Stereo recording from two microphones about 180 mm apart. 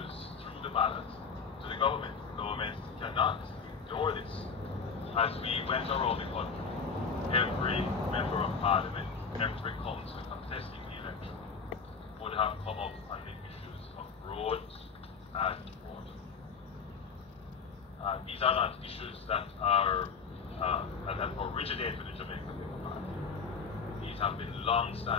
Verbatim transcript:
through the ballot to the government. The government cannot ignore this. As we went around the country, every member of parliament, every council contesting the election would have come up on the issues of roads and water. Uh, these are not issues that are uh, that have originated in the Jamaican Party. These have been long-standing.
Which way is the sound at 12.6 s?
30° left (ahead or behind).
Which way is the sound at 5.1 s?
35° left (ahead or behind).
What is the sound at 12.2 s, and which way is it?
Vehicle, 30° left (ahead or behind).